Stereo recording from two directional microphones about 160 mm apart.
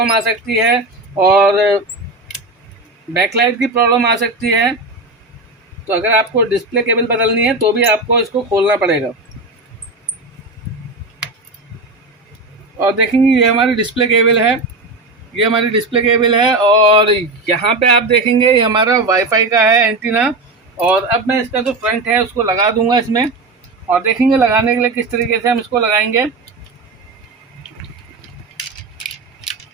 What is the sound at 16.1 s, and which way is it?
Speech, 30° right (ahead or behind).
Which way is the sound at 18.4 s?
30° right (ahead or behind).